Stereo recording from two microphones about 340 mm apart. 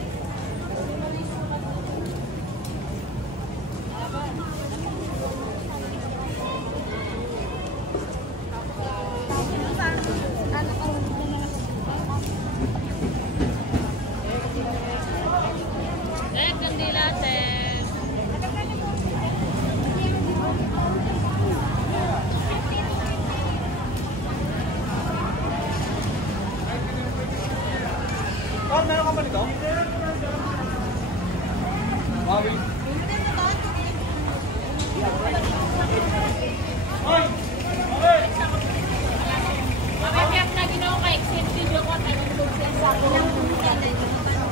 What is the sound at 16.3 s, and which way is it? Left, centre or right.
Vehicle, left.